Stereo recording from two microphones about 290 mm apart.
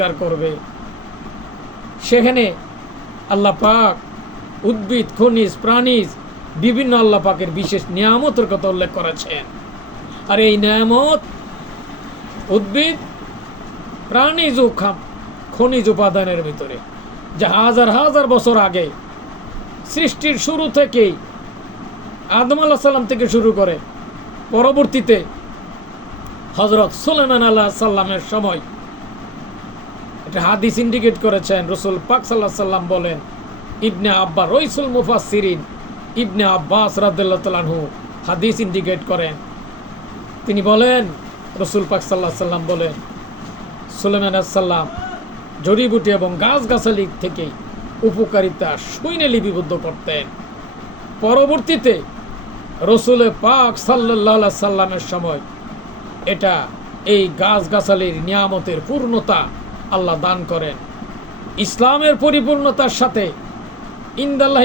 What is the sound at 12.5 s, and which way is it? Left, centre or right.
Speech, centre.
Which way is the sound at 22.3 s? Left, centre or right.
Centre.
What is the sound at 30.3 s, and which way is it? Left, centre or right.
Speech, centre.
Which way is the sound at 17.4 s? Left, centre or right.
Centre.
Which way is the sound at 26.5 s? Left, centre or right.
Centre.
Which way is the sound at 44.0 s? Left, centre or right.
Left.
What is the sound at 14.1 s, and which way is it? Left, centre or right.
Speech, centre.